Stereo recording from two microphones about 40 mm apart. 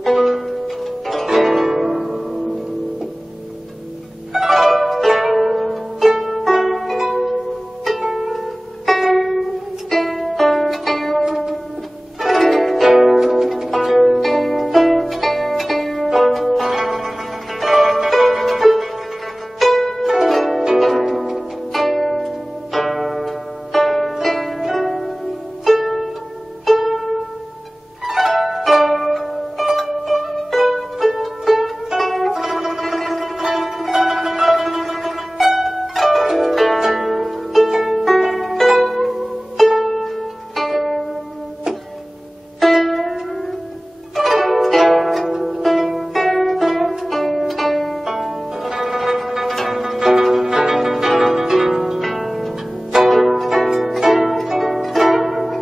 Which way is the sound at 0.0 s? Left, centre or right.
Centre.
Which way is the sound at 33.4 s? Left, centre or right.
Centre.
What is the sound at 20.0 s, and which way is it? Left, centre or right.
Harp, centre.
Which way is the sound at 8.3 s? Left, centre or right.
Centre.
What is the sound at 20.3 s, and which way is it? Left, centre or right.
Harp, centre.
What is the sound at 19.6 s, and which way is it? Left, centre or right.
Pizzicato, centre.